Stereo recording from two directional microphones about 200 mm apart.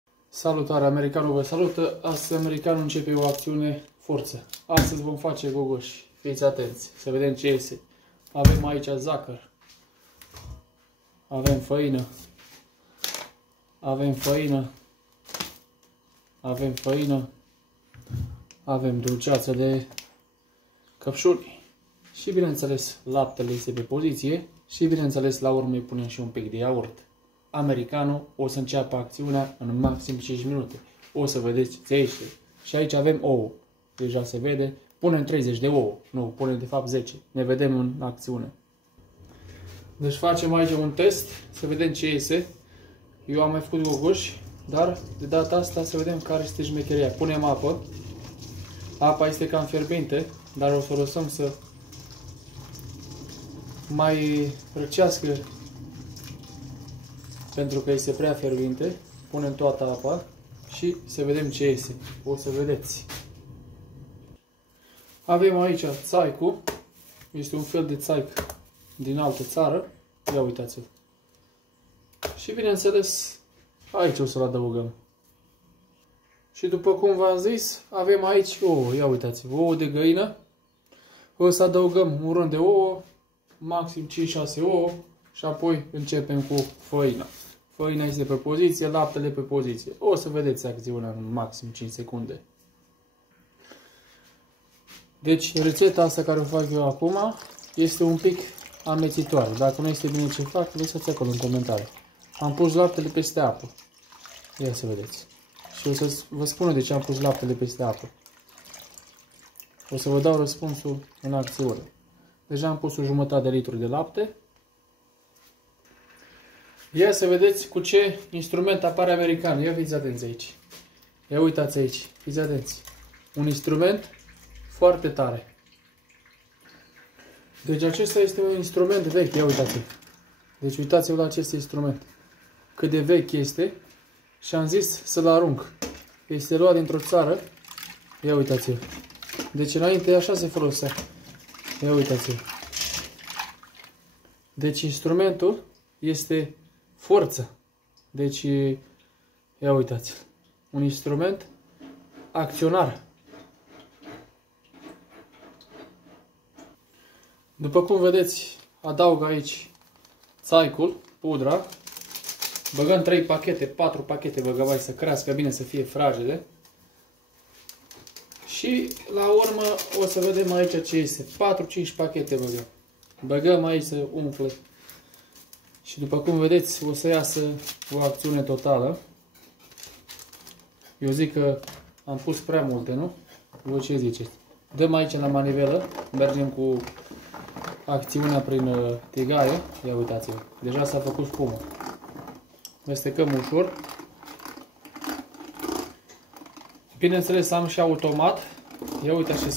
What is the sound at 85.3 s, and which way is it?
Speech, 15° right (ahead or behind).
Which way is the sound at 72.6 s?
40° right (ahead or behind).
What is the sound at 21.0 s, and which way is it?
Speech, 25° right (ahead or behind).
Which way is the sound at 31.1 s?
25° right (ahead or behind).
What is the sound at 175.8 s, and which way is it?
Speech, 30° right (ahead or behind).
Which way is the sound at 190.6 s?
40° right (ahead or behind).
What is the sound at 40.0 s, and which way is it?
Speech, 25° right (ahead or behind).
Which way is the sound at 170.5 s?
40° right (ahead or behind).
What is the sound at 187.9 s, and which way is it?
Speech, 30° right (ahead or behind).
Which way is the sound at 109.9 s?
20° right (ahead or behind).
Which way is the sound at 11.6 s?
30° right (ahead or behind).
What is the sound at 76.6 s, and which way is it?
Speech, 15° right (ahead or behind).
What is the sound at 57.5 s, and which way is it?
Speech, 35° right (ahead or behind).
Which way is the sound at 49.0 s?
35° right (ahead or behind).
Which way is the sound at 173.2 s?
35° right (ahead or behind).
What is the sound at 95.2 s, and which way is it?
Speech, 30° right (ahead or behind).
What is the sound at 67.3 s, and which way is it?
Speech, 35° right (ahead or behind).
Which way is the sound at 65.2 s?
35° right (ahead or behind).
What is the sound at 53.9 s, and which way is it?
Speech, 40° right (ahead or behind).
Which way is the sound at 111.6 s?
15° right (ahead or behind).